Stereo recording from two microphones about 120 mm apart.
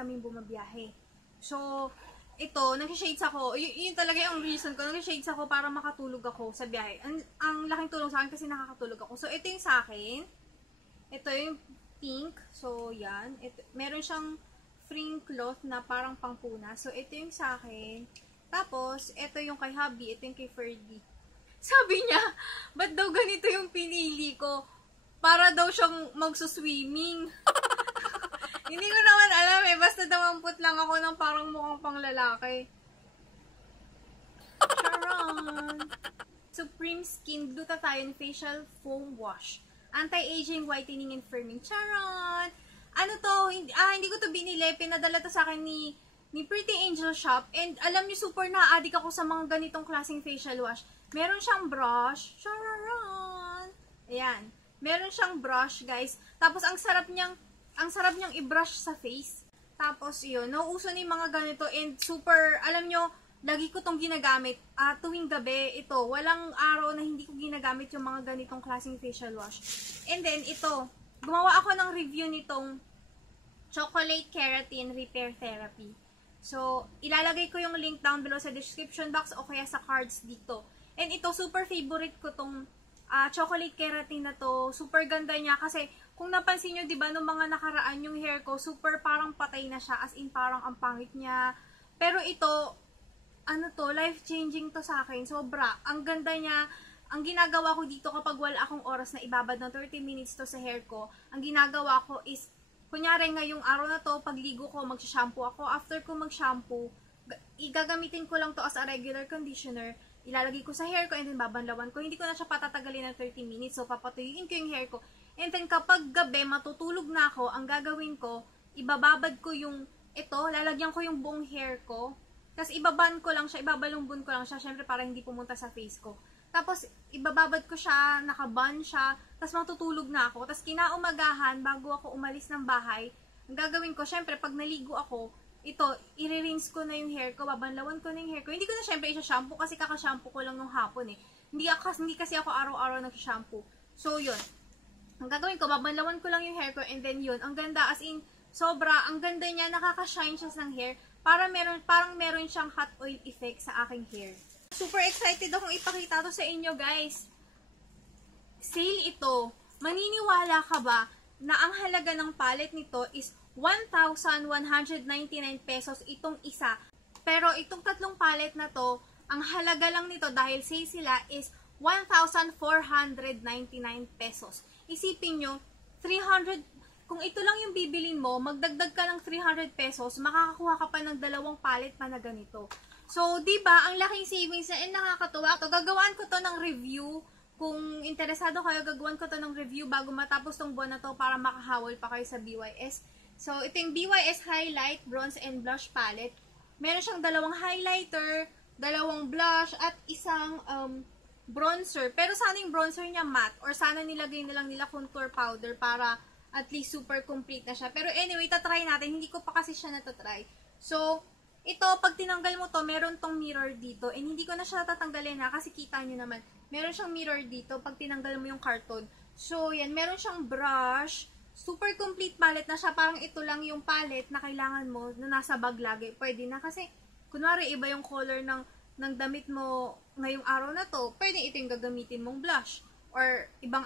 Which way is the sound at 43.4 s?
15° right (ahead or behind).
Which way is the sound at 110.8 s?
15° right (ahead or behind).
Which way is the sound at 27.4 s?
Centre (ahead or behind).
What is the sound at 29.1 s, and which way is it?
Speech, 20° right (ahead or behind).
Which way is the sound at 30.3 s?
10° left (ahead or behind).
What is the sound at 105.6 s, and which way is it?
A woman's voice, 10° right (ahead or behind).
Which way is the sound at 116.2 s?
25° left (ahead or behind).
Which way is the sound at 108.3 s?
15° right (ahead or behind).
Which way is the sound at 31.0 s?
10° right (ahead or behind).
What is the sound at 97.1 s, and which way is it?
A woman's voice, 15° right (ahead or behind).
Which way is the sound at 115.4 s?
15° right (ahead or behind).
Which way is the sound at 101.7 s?
15° right (ahead or behind).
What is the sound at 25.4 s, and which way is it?
Speech, 15° right (ahead or behind).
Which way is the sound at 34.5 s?
Centre (ahead or behind).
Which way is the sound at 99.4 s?
15° right (ahead or behind).